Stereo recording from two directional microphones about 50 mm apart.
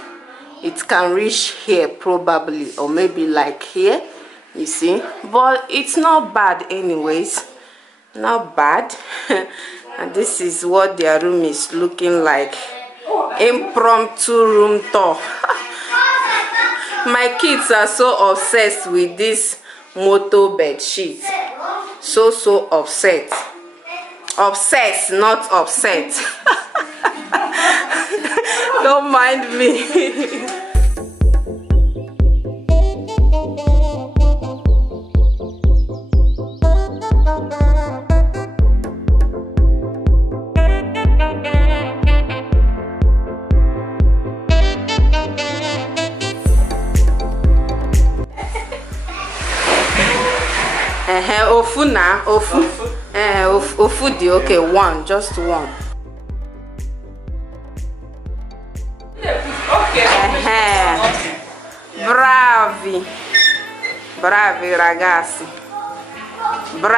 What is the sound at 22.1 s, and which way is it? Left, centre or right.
A woman's voice, centre.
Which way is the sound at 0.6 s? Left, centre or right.
Centre.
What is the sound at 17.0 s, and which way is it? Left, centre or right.
A woman's voice, centre.